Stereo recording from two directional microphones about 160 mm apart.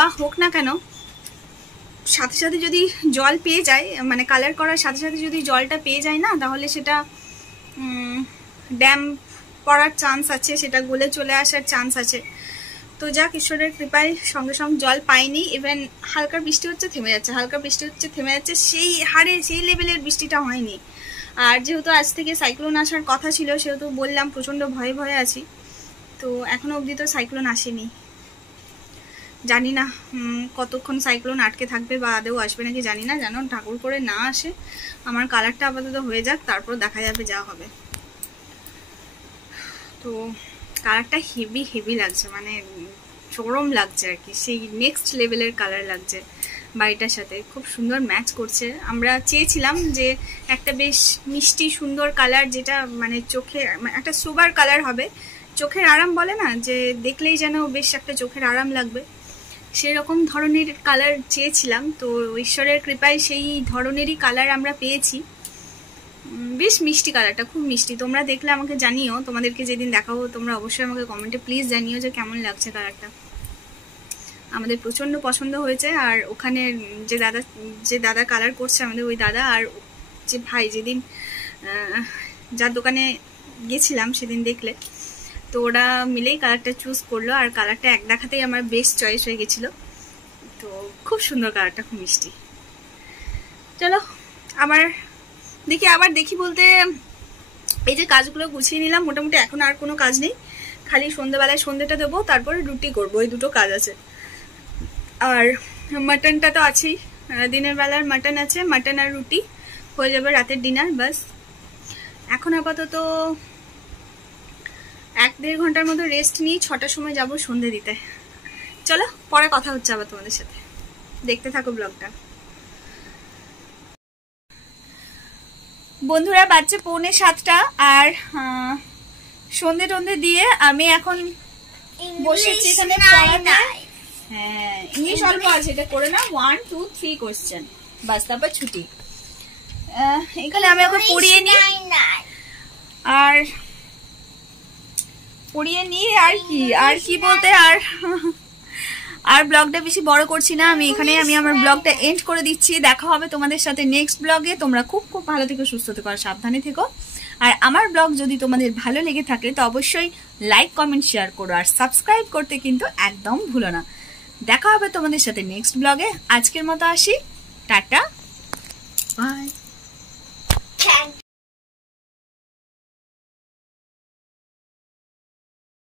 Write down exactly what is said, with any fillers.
হোক না কেন সাথে সাথে যদি জল পেয়ে যায়, মানে কালার করার সাথে সাথে যদি জলটা পেয়ে যায় না, তাহলে সেটা ড্যাম পড়ার চান্স আছে, সেটা গলে চলে আসার চান্স আছে। তো যাক, ঈশ্বরের কৃপায় সঙ্গে সঙ্গে জল পাইনি। ইভেন হালকা বৃষ্টি হচ্ছে থেমে যাচ্ছে, হালকা বৃষ্টি হচ্ছে থেমে যাচ্ছে, সেই হারে সেই লেভেলের বৃষ্টিটা হয়নি। আর যেহেতু আজ থেকে সাইক্লোন আসার কথা ছিল, সেহেতু বললাম প্রচণ্ড ভয়ে ভয়ে আছি। তো এখনও অবধি তো সাইক্লোন আসেনি, জানি না কতক্ষণ সাইক্লোন আটকে থাকবে বা আদেও আসবে নাকি জানি না। যেন ঠাকুর করে না আসে, আমার কালারটা আপাতত হয়ে যাক, তারপর দেখা যাবে যা হবে। তো কালারটা হেভি হেভি লাগছে, মানে চরম লাগছে আর কি, সেই নেক্সট লেভেলের কালার লাগছে। বাড়িটার সাথে খুব সুন্দর ম্যাচ করছে। আমরা চেয়েছিলাম যে একটা বেশ মিষ্টি সুন্দর কালার, যেটা মানে চোখে একটা সোবার কালার হবে, চোখের আরাম বলে না, যে দেখলেই যেন বেশ একটা চোখের আরাম লাগবে, সেরকম ধরনের কালার চেয়েছিলাম। তো ঈশ্বরের কৃপায় সেই ধরনেরই কালার আমরা পেয়েছি। বেশ মিষ্টি কালারটা, খুব মিষ্টি। তোমরা দেখলে আমাকে জানিও, তোমাদেরকে যেদিন দেখাবো তোমরা অবশ্যই আমাকে কমেন্টে প্লিজ জানিও যে কেমন লাগছে কালারটা। আমাদের প্রচণ্ড পছন্দ হয়েছে। আর ওখানে যে দাদা যে দাদা কালার করছে, আমাদের ওই দাদা আর যে ভাই, যেদিন যার দোকানে গেছিলাম সেদিন দেখলে, তো ওরা মিলেই কালারটা চুজ করলো। আর কালারটা এক দেখাতেই আমার বেস্ট চয়েস হয়ে গেছিলো। তো খুব সুন্দর কালারটা, খুব মিষ্টি। চলো আমার দেখি, আবার দেখি বলতে এই যে কাজগুলো গুছিয়ে নিলাম, মোটামুটি এখন আর কোনো কাজ নেই, খালি সন্ধ্যেবেলায় সন্ধ্যেটা দেবো, তারপরে রুটি করবো, এই দুটো কাজ আছে। আর মাটনটা তো আছেই, দিনের বেলার মাটন আছে, মাটন আর রুটি হয়ে যাবে রাতের ডিনার। বাস এখন আপাতত এক দেড় ঘন্টার মতো রেস্ট নিয়ে ছটার সময় যাব সন্ধে দিতে। চলো পরে কথা হচ্ছে আবার তোমাদের সাথে, দেখতে থাকো ব্লগটা। বন্ধুরা বাজছে পৌনে সাতটা, আর সন্ধে টন্ধে দিয়ে আমি এখন বসেছি এখানে পড়াতে। হ্যাঁ, ইংলিশ অল্প আছে, এটা করে না, ওয়ান টু থ্রি কোয়েশ্চেন, বাস তারপর ছুটি। এখানে আমি এখন পড়িয়ে নিই, আর পড়িয়ে নিয়ে আর কি আর কি বলতে আর আর ব্লগটা বেশি বড় করছি না, আমি এখানে আমি আমার ব্লগটা এন্ড করে দিচ্ছি। দেখা হবে তোমাদের সাথে নেক্সট ব্লগে। তোমরা খুব খুব ভালো থেকো, সুস্থ থেকো, আর সাবধানে থেকো। আর আমার ব্লগ যদি তোমাদের ভালো লেগে থাকে তো অবশ্যই লাইক কমেন্ট শেয়ার করো, আর সাবস্ক্রাইব করতে কিন্তু একদম ভুলো না। দেখা হবে তোমাদের সাথে নেক্সট ব্লগে। আজকের মতো আসি, টাটা, বাই।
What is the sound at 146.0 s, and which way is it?
A woman's voice, 10° left (ahead or behind).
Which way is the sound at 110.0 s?
15° right (ahead or behind).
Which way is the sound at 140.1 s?
5° right (ahead or behind).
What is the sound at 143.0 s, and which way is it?
A woman's voice, 5° right (ahead or behind).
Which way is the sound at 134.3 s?
40° right (ahead or behind).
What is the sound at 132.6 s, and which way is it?
Speech, 35° right (ahead or behind).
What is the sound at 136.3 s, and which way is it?
Speech, 35° right (ahead or behind).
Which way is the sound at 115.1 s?
10° right (ahead or behind).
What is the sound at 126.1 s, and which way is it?
A woman's voice, 10° right (ahead or behind).